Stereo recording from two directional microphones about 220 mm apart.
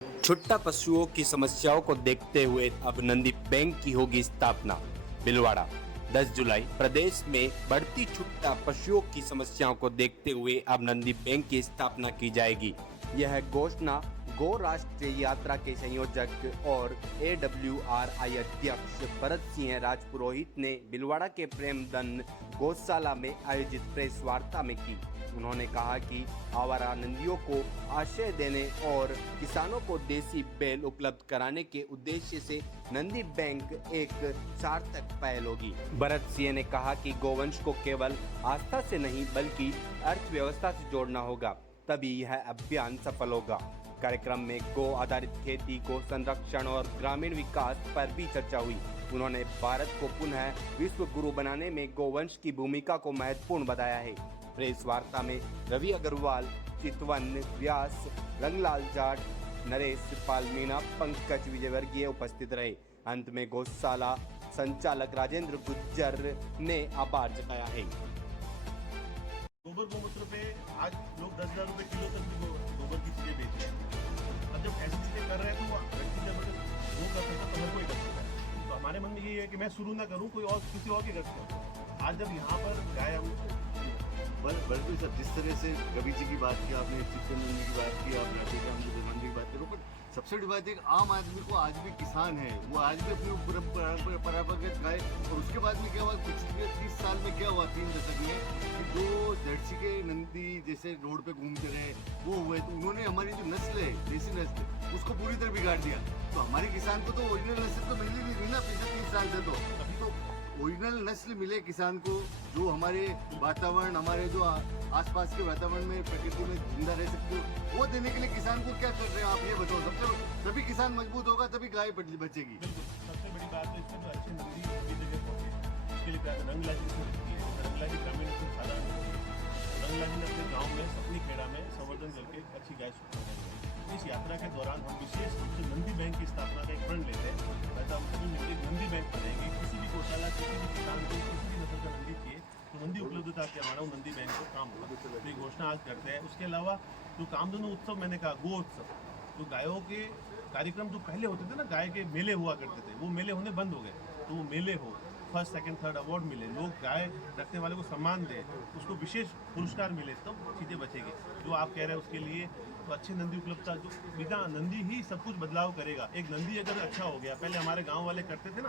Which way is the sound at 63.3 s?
15° right (ahead or behind).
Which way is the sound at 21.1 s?
10° right (ahead or behind).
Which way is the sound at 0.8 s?
25° right (ahead or behind).